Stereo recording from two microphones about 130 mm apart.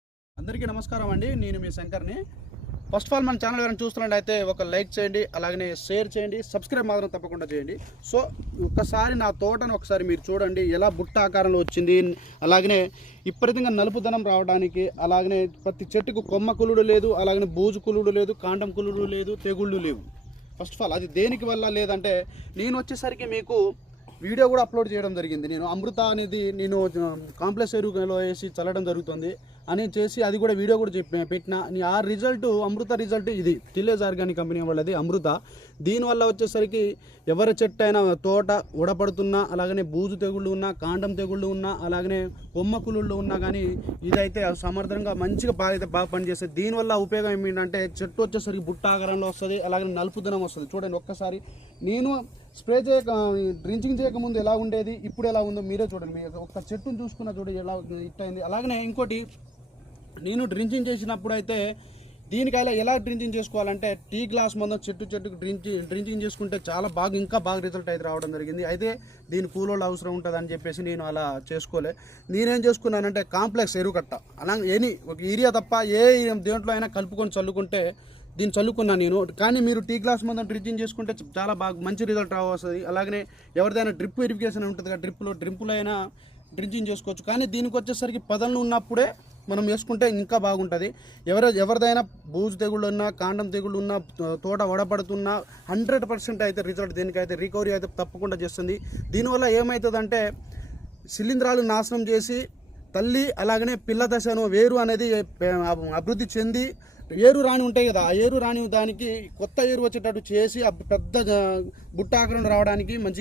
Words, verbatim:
అందరికీ నమస్కారం అండి, నేను మీ శంకర్ని. ఫస్ట్ ఆఫ్ ఆల్ మన ఛానల్ ఎవరైనా చూస్తున్నట్టయితే ఒక లైక్ చేయండి, అలాగనే షేర్ చేయండి, సబ్స్క్రైబ్ మాత్రం తప్పకుండా చేయండి. సో ఒక్కసారి నా తోటను ఒకసారి మీరు చూడండి, ఎలా బుట్ట ఆకారంలో వచ్చింది. అలాగనే విపరీతంగా నలుపుదనం రావడానికి, అలాగనే ప్రతి చెట్టుకు కొమ్మ కులుడు లేదు, అలాగనే బూజు కులుడు లేదు, కాండం కులుడు లేదు, తెగుళ్ళు లేవు. ఫస్ట్ ఆఫ్ ఆల్ అది దేనికి వల్ల లేదంటే, నేను వచ్చేసరికి మీకు వీడియో కూడా అప్లోడ్ చేయడం జరిగింది. నేను అమృత అనేది నేను కాంప్లెక్స్ ఎరువులో వేసి చల్లడం జరుగుతుంది అని చేసి అది కూడా వీడియో కూడా చెప్పి పెట్టిన. ఆ రిజల్ట్ అమృత రిజల్ట్ ఇది టిల్లేజ్ ఆర్గానిక్ కంపెనీ వాళ్ళది అమృత. దీనివల్ల వచ్చేసరికి ఎవరి చెట్టు అయినా తోట ఉడపడుతున్నా, అలాగనే బూజు తెగుళ్ళు ఉన్నా, కాండం తెగుళ్ళు ఉన్నా, అలాగనే కొమ్మ కులుళ్ళు ఉన్నా కానీ ఇదైతే సమర్థంగా మంచిగా బాగా బాగా పనిచేస్తుంది. దీనివల్ల ఉపయోగం ఏమిటంటే చెట్టు వచ్చేసరికి బుట్ట ఆకారంలో వస్తుంది, అలాగనే నలుపుదనం వస్తుంది. చూడండి ఒక్కసారి, నేను స్ప్రే చేయక డ్రించింగ్ చేయకముందు ఎలా ఉండేది, ఇప్పుడు ఎలా ఉందో మీరే చూడండి. మీరు ఒక్క చెట్టును చూసుకున్న చూడండి ఎలా ఇట్టయింది. అలాగనే ఇంకోటి, నేను డ్రించింగ్ చేసినప్పుడు అయితే దీనికైనా ఎలా డ్రించింగ్ చేసుకోవాలంటే టీ గ్లాస్ మందం చెట్టు చెట్టుకు డ్రించింగ్ డ్రించింగ్ చేసుకుంటే చాలా బాగా ఇంకా బాగా రిజల్ట్ అయితే రావడం జరిగింది. అయితే దీని కూలోళ్ళు అవసరం ఉంటుంది అని చెప్పేసి నేను అలా చేసుకోలే. నేనేం చేసుకున్నానంటే కాంప్లెక్స్ ఎరుకట్ట అలా ఎనీ ఒక ఏరియా తప్ప ఏ దేంట్లో అయినా కలుపుకొని చల్లుకుంటే దీన్ని చల్లుకున్నాను నేను. కానీ మీరు టీ గ్లాస్ మందం డ్రించింగ్ చేసుకుంటే చాలా బాగా మంచి రిజల్ట్ రావస్తుంది. అలాగనే ఎవరిదైనా డ్రిప్ వెరిఫికేషన్ ఉంటుంది కదా, డ్రిప్లో డ్రిప్పులో అయినా డ్రించింగ్ చేసుకోవచ్చు. కానీ దీనికి వచ్చేసరికి పదళ్ళు ఉన్నప్పుడే మనం వేసుకుంటే ఇంకా బాగుంటుంది. ఎవర ఎవరిదైనా బూజు తెగుళ్ళు ఉన్నా, కాండం తెగుళ్ళు ఉన్నా, తోట వడపడుతున్నా హండ్రెడ్ పర్సెంట్ అయితే రిజల్ట్ దీనికైతే రికవరీ అయితే తప్పకుండా చేస్తుంది. దీనివల్ల ఏమవుతుందంటే శిలీంధ్రాలు నాశనం చేసి తల్లి అలాగనే పిల్ల దశను వేరు అనేది అభివృద్ధి చెంది ఏరు రాని ఉంటాయి కదా, ఆ ఏరు రాని దానికి కొత్త ఏరు వచ్చేటట్టు చేసి పెద్ద బుట్ట ఆకారం రావడానికి మంచి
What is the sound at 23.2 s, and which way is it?
Speech, 10° left (ahead or behind).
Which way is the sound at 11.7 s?
90° left.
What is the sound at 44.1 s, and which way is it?
Speech, 20° left (ahead or behind).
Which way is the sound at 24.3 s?
25° left (ahead or behind).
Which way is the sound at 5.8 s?
55° left (ahead or behind).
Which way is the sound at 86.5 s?
55° left (ahead or behind).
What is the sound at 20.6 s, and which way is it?
A man's voice, 75° left (ahead or behind).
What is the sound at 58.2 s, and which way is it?
Speech, 55° left (ahead or behind).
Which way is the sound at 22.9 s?
25° left (ahead or behind).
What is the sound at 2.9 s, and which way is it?
Speech, 35° left (ahead or behind).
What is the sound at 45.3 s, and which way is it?
Speech, 20° left (ahead or behind).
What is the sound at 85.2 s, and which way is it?
Speech, 40° left (ahead or behind).